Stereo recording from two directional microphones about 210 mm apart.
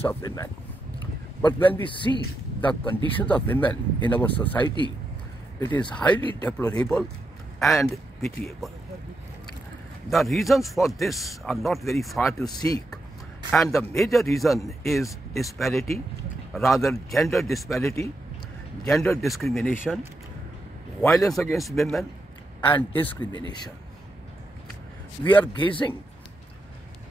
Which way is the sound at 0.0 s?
15° left (ahead or behind).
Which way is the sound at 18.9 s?
Centre (ahead or behind).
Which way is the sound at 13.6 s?
Centre (ahead or behind).